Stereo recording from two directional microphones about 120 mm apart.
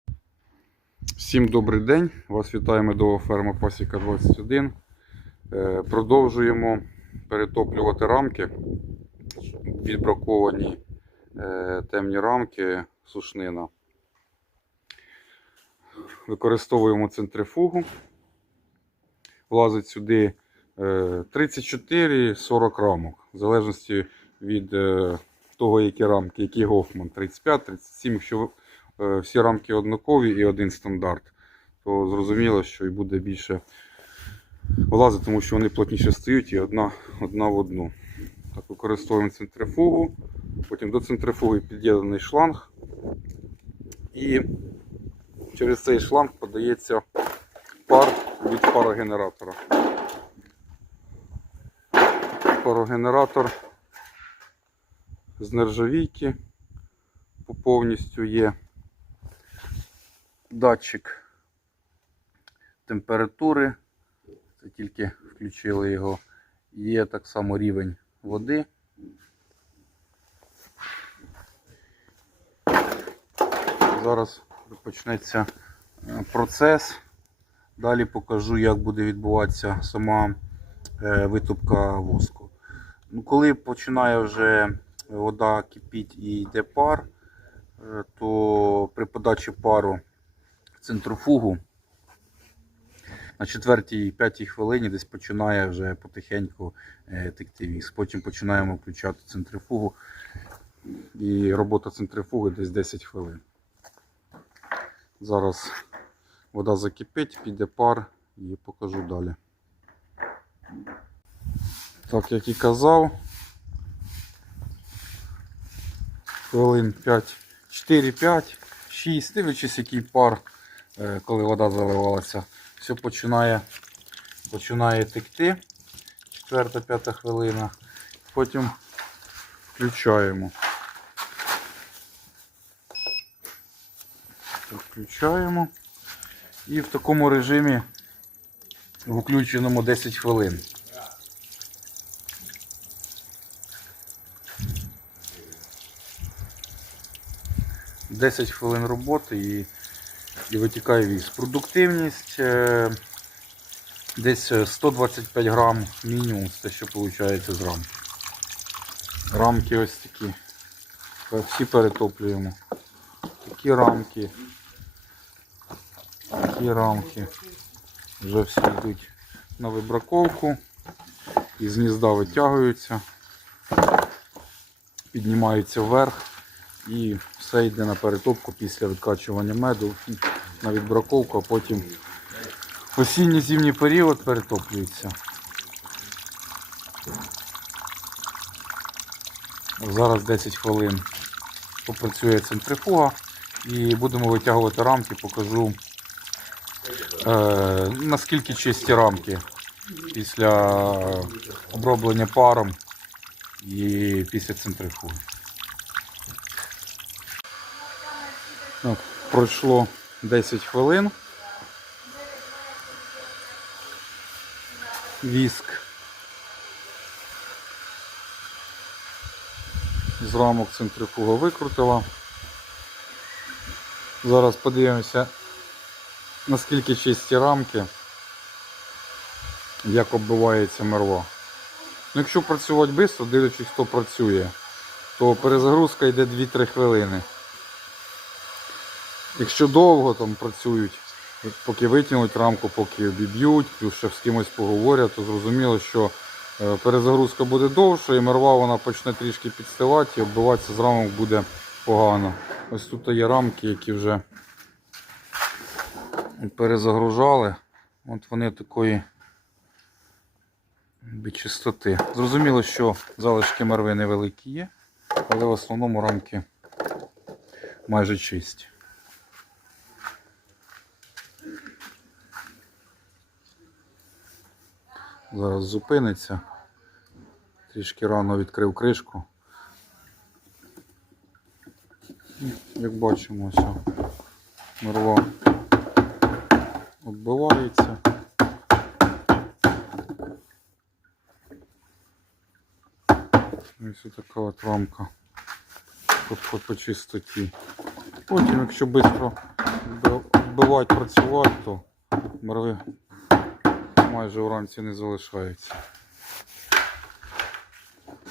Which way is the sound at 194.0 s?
10° left (ahead or behind).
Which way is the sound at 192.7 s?
Centre (ahead or behind).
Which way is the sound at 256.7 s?
40° left (ahead or behind).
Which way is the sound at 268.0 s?
35° left (ahead or behind).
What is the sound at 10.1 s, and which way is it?
Speech, centre (ahead or behind).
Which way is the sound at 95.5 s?
35° left (ahead or behind).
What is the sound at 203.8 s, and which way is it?
Speech, 25° left (ahead or behind).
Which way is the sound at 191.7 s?
10° left (ahead or behind).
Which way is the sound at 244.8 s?
5° right (ahead or behind).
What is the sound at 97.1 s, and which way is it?
Speech, 30° left (ahead or behind).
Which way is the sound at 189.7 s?
10° left (ahead or behind).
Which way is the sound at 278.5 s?
5° left (ahead or behind).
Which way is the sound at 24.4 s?
10° left (ahead or behind).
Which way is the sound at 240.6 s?
25° left (ahead or behind).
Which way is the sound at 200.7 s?
5° left (ahead or behind).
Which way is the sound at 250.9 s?
25° left (ahead or behind).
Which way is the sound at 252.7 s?
40° left (ahead or behind).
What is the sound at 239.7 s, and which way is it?
Speech, 40° left (ahead or behind).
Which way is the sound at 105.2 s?
Centre (ahead or behind).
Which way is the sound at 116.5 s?
25° left (ahead or behind).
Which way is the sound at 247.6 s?
40° left (ahead or behind).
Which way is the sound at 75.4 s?
Centre (ahead or behind).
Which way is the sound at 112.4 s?
Centre (ahead or behind).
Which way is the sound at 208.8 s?
Centre (ahead or behind).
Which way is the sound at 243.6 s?
35° left (ahead or behind).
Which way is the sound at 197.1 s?
10° left (ahead or behind).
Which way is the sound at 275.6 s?
50° left (ahead or behind).